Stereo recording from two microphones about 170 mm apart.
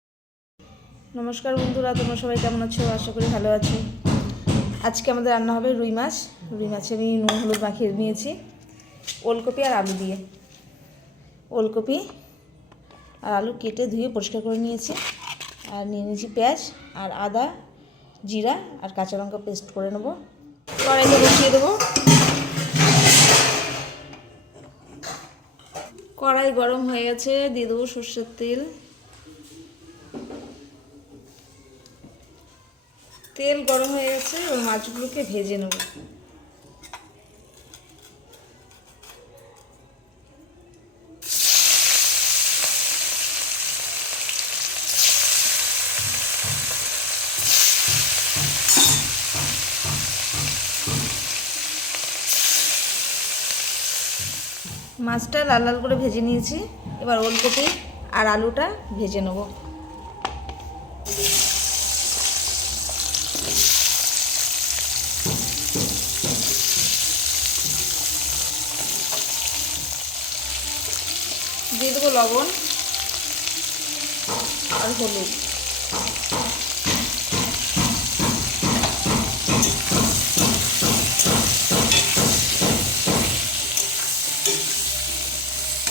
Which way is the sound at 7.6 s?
15° left (ahead or behind).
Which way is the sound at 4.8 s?
25° left (ahead or behind).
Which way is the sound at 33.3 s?
30° left (ahead or behind).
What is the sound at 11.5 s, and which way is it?
Music, 15° left (ahead or behind).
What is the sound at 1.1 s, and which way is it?
Music, 10° left (ahead or behind).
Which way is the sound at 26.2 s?
35° left (ahead or behind).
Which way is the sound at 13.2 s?
20° left (ahead or behind).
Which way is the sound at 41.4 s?
5° right (ahead or behind).